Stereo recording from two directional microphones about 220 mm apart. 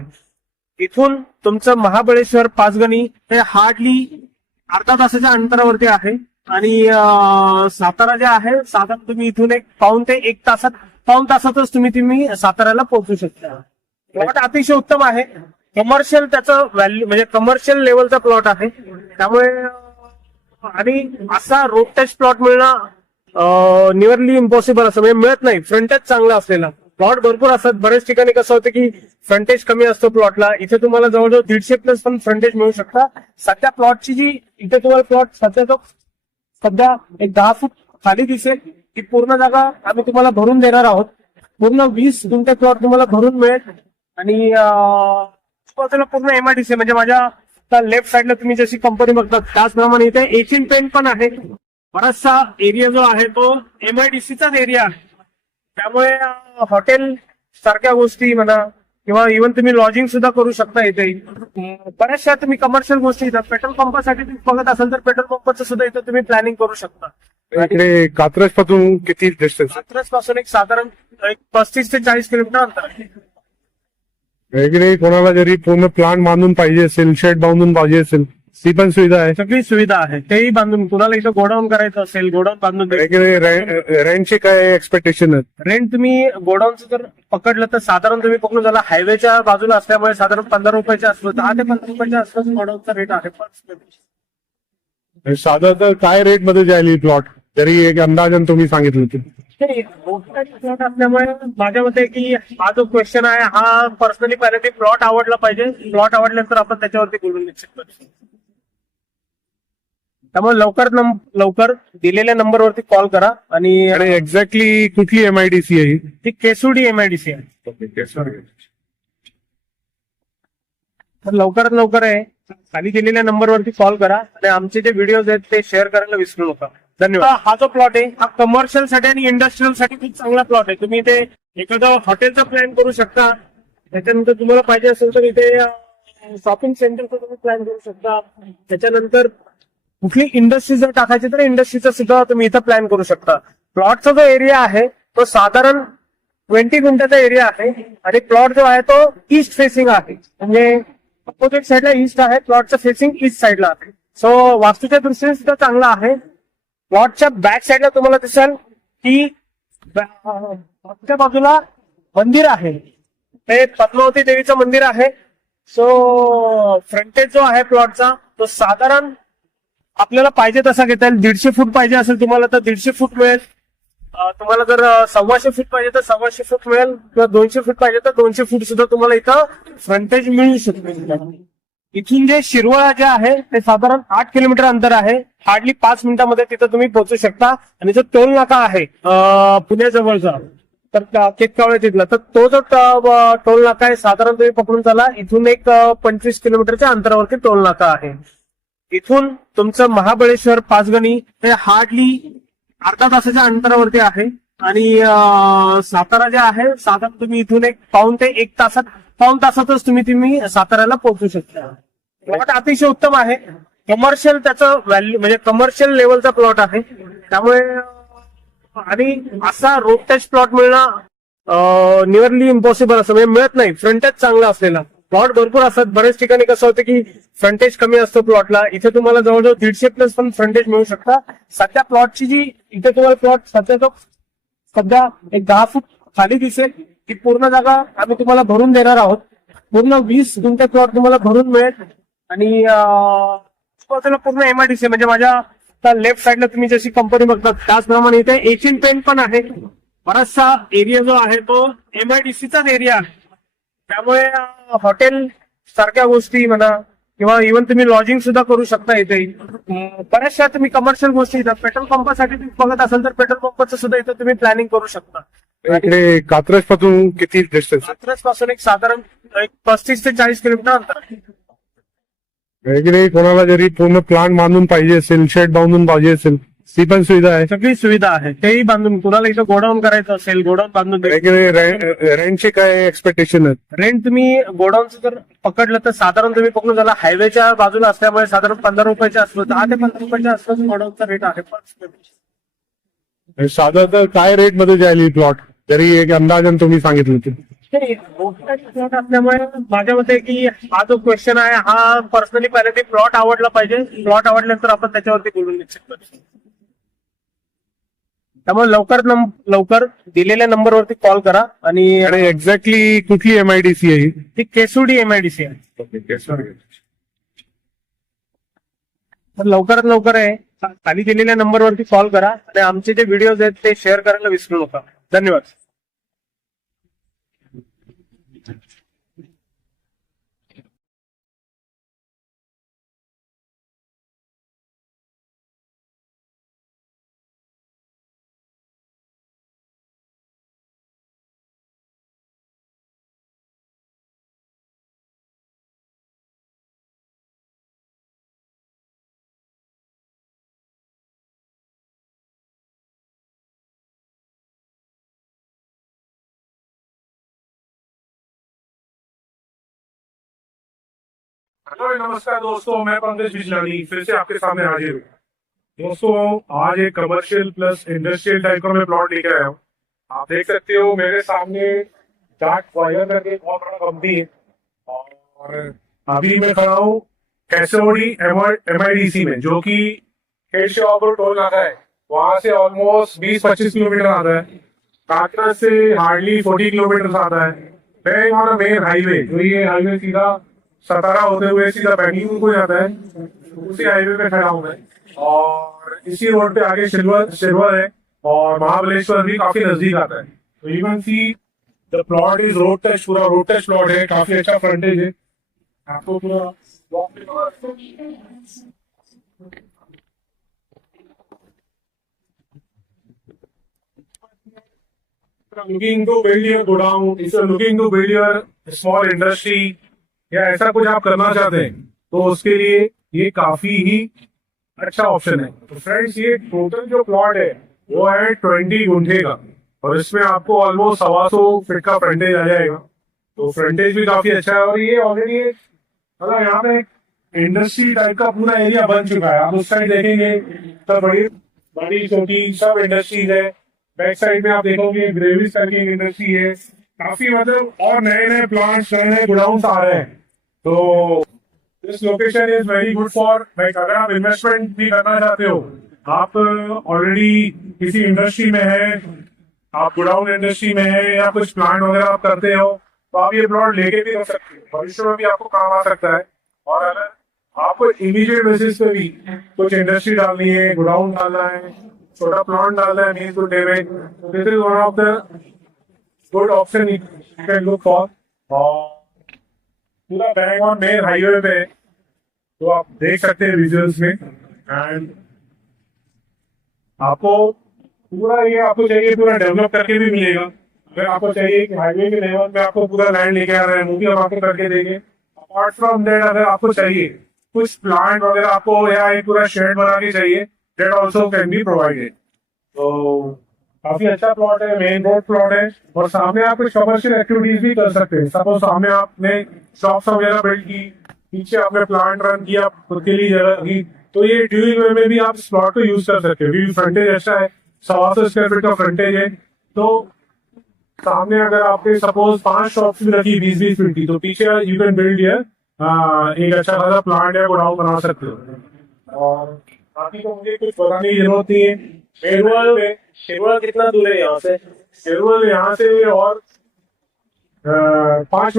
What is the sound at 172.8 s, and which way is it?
Speech, 15° right (ahead or behind).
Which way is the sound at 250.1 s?
15° right (ahead or behind).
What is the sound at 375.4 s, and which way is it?
A man's voice, 20° right (ahead or behind).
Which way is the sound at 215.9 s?
5° right (ahead or behind).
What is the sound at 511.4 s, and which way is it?
Mantra, centre (ahead or behind).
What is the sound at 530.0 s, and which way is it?
Speech, 10° left (ahead or behind).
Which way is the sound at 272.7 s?
15° left (ahead or behind).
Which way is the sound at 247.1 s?
20° left (ahead or behind).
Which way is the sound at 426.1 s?
5° right (ahead or behind).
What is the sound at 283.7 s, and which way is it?
Speech, 5° right (ahead or behind).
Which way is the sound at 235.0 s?
15° left (ahead or behind).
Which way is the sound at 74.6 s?
15° left (ahead or behind).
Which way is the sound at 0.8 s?
Centre (ahead or behind).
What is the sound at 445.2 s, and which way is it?
Mantra, 20° right (ahead or behind).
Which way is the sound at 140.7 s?
10° left (ahead or behind).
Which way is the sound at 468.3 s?
15° right (ahead or behind).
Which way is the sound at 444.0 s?
15° right (ahead or behind).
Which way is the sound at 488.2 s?
5° right (ahead or behind).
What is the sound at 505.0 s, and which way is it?
Mantra, 5° left (ahead or behind).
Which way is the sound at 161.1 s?
15° left (ahead or behind).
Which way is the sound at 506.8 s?
15° left (ahead or behind).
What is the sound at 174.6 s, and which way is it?
Speech, centre (ahead or behind).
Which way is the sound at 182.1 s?
15° right (ahead or behind).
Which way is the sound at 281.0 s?
10° left (ahead or behind).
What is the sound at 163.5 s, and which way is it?
A man's voice, centre (ahead or behind).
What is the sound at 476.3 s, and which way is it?
Mantra, 10° right (ahead or behind).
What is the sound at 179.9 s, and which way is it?
Speech, 10° right (ahead or behind).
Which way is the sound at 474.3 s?
Centre (ahead or behind).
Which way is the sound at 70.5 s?
Centre (ahead or behind).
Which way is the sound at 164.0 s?
5° right (ahead or behind).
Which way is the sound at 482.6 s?
5° right (ahead or behind).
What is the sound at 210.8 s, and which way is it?
A man's voice, centre (ahead or behind).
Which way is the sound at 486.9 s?
15° right (ahead or behind).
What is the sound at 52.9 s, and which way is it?
A man's voice, 25° right (ahead or behind).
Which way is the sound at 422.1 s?
Centre (ahead or behind).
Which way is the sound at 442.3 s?
30° right (ahead or behind).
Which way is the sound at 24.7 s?
15° right (ahead or behind).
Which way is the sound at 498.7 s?
5° right (ahead or behind).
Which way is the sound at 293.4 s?
25° left (ahead or behind).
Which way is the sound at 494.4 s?
10° right (ahead or behind).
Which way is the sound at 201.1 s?
20° right (ahead or behind).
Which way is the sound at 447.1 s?
50° right (ahead or behind).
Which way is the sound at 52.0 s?
15° right (ahead or behind).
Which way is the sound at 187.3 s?
5° right (ahead or behind).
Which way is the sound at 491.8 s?
Centre (ahead or behind).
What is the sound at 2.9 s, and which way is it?
A man's voice, 20° right (ahead or behind).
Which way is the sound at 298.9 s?
5° left (ahead or behind).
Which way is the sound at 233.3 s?
25° left (ahead or behind).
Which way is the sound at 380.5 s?
10° left (ahead or behind).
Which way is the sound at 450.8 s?
15° right (ahead or behind).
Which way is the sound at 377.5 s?
5° right (ahead or behind).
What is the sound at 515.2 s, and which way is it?
Speech, 5° left (ahead or behind).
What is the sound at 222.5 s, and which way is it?
A man's voice, 15° right (ahead or behind).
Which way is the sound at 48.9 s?
20° left (ahead or behind).